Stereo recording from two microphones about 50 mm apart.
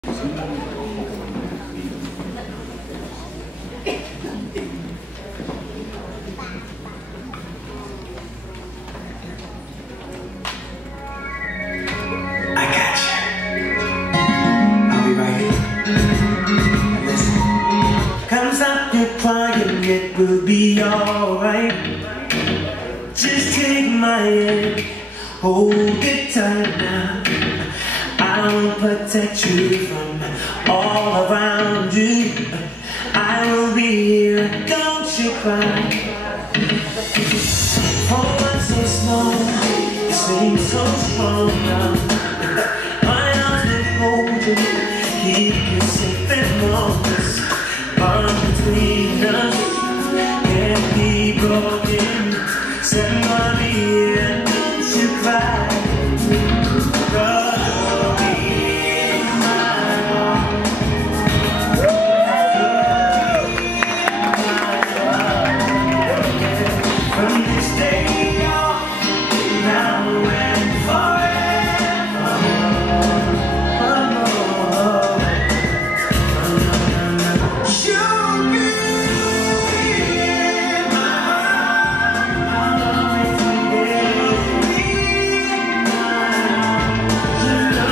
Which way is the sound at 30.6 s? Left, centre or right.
Left.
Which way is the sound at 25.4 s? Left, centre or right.
Left.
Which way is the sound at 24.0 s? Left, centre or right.
Left.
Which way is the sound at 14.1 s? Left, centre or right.
Left.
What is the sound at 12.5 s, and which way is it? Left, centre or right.
Music, left.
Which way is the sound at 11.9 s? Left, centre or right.
Left.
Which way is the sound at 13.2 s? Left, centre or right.
Left.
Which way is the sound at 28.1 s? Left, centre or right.
Left.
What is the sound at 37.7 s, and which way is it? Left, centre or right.
Music, left.